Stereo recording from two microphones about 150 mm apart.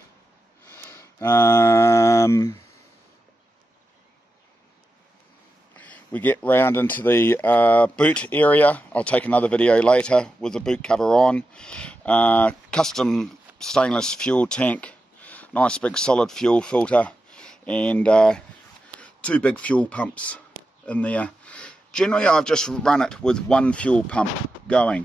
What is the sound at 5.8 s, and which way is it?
Speech, 10° left (ahead or behind).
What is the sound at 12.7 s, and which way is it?
Speech, 5° left (ahead or behind).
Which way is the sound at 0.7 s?
15° left (ahead or behind).